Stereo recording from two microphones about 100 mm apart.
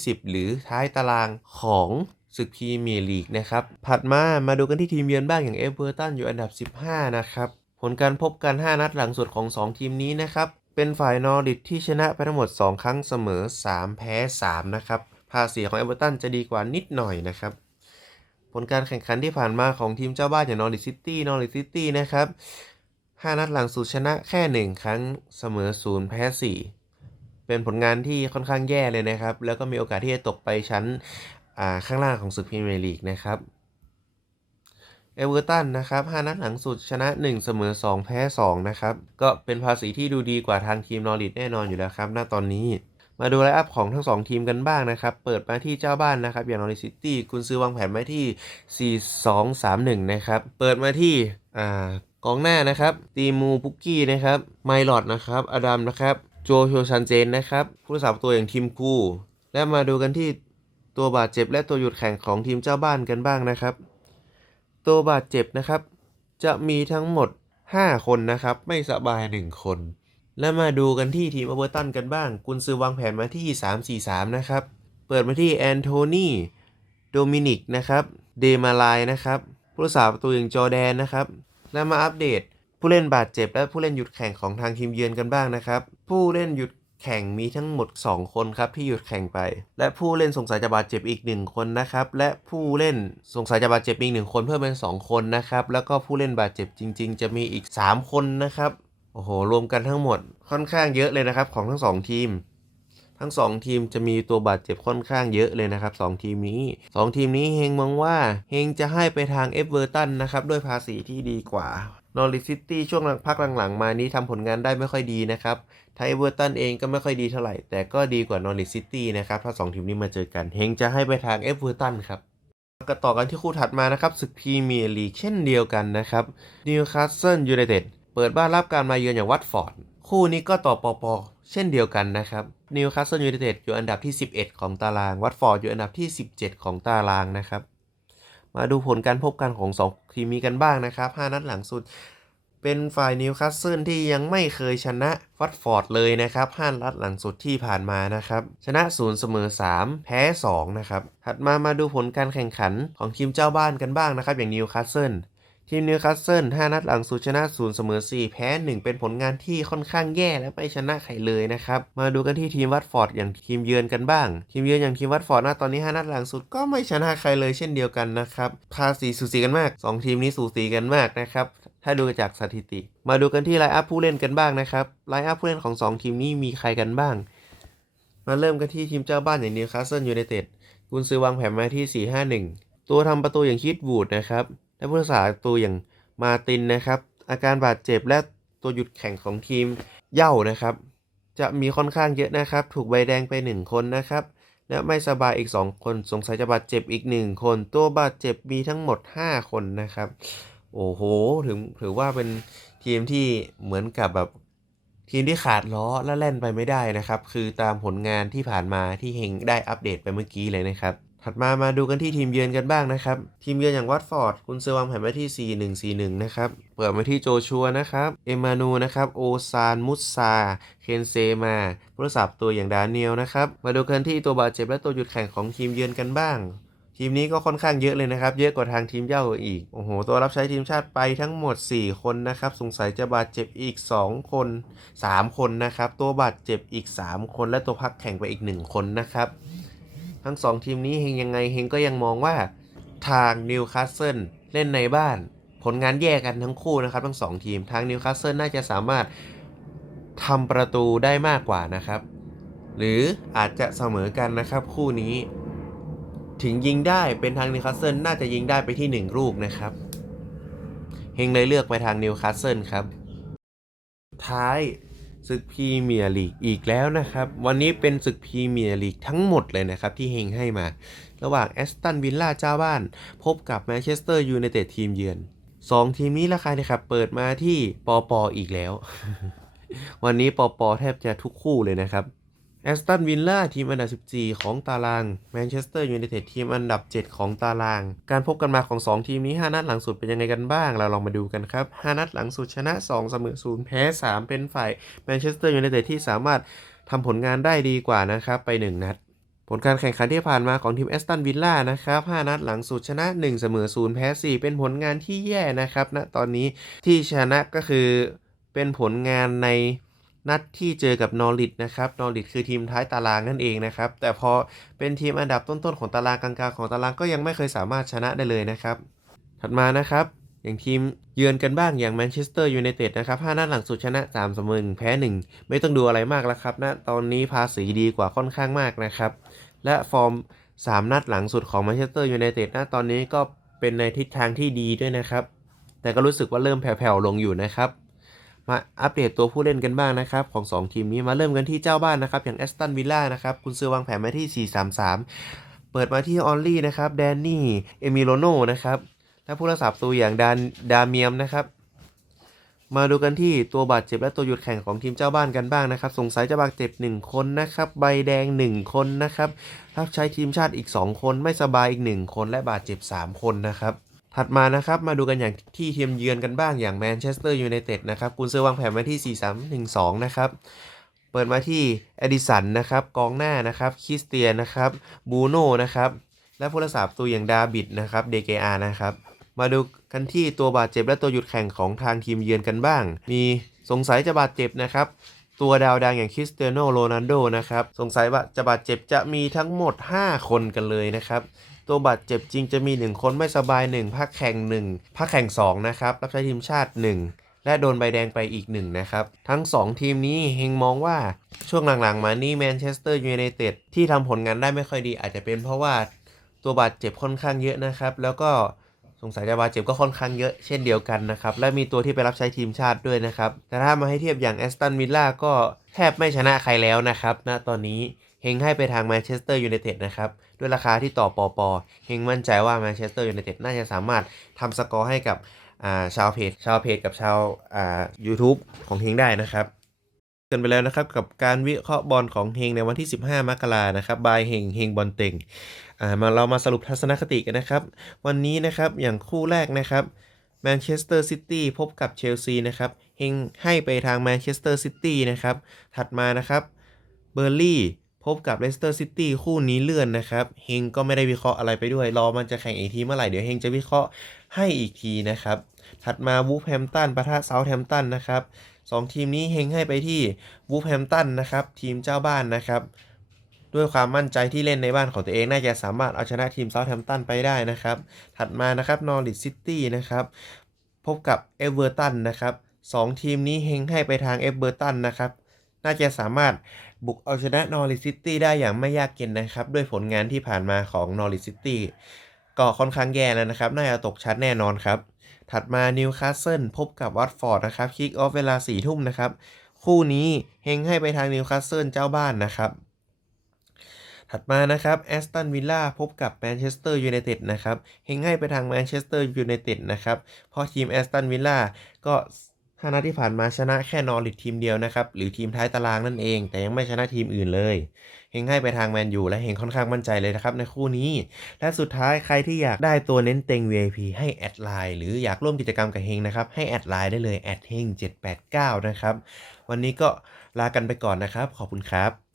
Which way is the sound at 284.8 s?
Centre (ahead or behind).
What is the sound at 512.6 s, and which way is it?
Speech, 10° left (ahead or behind).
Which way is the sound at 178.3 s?
20° right (ahead or behind).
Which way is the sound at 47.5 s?
Centre (ahead or behind).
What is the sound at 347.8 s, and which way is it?
Speech, 15° right (ahead or behind).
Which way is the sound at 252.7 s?
5° right (ahead or behind).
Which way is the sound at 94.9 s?
5° right (ahead or behind).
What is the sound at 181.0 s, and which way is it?
Speech, 15° right (ahead or behind).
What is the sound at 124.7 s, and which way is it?
Speech, 5° left (ahead or behind).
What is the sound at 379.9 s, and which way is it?
Speech, centre (ahead or behind).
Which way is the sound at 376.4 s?
5° left (ahead or behind).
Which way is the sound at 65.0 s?
15° right (ahead or behind).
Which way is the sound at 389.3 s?
10° left (ahead or behind).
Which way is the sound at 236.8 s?
15° left (ahead or behind).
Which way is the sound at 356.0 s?
10° right (ahead or behind).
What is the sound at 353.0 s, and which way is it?
Speech, 15° right (ahead or behind).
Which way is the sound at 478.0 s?
Centre (ahead or behind).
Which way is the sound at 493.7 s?
Centre (ahead or behind).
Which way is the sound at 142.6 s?
5° left (ahead or behind).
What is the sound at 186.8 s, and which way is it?
Speech, 10° right (ahead or behind).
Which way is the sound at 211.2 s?
5° left (ahead or behind).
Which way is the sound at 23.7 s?
5° right (ahead or behind).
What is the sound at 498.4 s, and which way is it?
Speech, centre (ahead or behind).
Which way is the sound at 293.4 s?
25° right (ahead or behind).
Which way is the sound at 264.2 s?
20° right (ahead or behind).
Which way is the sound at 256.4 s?
10° left (ahead or behind).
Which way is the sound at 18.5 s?
5° right (ahead or behind).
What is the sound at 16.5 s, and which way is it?
Speech, 5° right (ahead or behind).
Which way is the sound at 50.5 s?
Centre (ahead or behind).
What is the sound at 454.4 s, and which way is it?
Speech, 5° left (ahead or behind).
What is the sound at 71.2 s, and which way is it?
Speech, 10° left (ahead or behind).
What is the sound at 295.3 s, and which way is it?
Speech, 15° left (ahead or behind).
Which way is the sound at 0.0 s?
Centre (ahead or behind).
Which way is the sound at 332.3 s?
15° right (ahead or behind).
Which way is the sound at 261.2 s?
Centre (ahead or behind).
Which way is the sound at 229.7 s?
10° left (ahead or behind).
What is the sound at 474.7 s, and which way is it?
Speech, centre (ahead or behind).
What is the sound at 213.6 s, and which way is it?
Speech, 5° left (ahead or behind).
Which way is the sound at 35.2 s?
10° right (ahead or behind).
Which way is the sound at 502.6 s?
30° left (ahead or behind).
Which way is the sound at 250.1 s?
10° right (ahead or behind).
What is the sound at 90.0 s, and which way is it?
Speech, 5° left (ahead or behind).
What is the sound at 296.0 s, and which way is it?
Speech, 15° right (ahead or behind).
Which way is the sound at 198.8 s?
5° right (ahead or behind).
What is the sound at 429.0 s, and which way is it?
Speech, 15° left (ahead or behind).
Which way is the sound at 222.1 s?
10° left (ahead or behind).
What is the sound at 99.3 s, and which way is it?
Speech, centre (ahead or behind).